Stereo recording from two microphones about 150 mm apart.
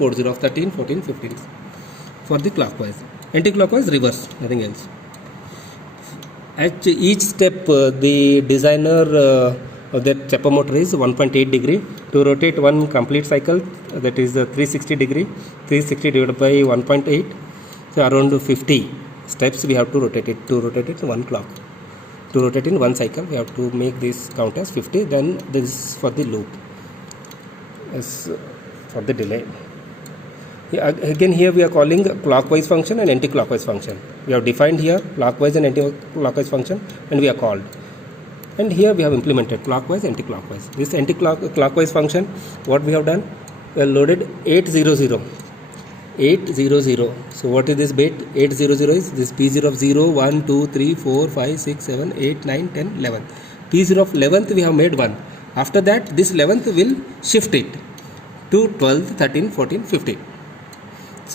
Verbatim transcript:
four zero of thirteen, fourteen, fifteen for the clockwise. Anti-clockwise, reverse, nothing else. At each step, uh, the designer uh, of that stepper motor is one point eight degree. To rotate one complete cycle, uh, that is uh, three hundred sixty degree. three hundred sixty divided by one point eight, so around fifty steps we have to rotate it. To rotate it one clock. To rotate in one cycle, we have to make this count as fifty. Then this is for the loop. As uh, for the delay. Again, here we are calling clockwise function and anti-clockwise function. We have defined here clockwise and anti-clockwise function, and we are called. And here we have implemented clockwise, anti-clockwise. This anti-clockwise function, what we have done? We have loaded eight hundred. eight hundred. So what is this bit? eight hundred is this P zero of zero, one, two, three, four, five, six, seven, eight, nine, ten, eleven. P zero of eleventh we have made one. After that, this eleventh will shift it to twelve, thirteen, fourteen, fifteen.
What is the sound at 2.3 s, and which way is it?
A man's voice, 90° left.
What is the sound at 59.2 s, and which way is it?
Speech, 90° left.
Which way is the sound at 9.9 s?
60° left (ahead or behind).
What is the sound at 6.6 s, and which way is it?
A man's voice, 90° left.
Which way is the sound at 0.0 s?
70° left (ahead or behind).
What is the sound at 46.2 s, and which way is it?
Speech, 70° left (ahead or behind).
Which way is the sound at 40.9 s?
70° left (ahead or behind).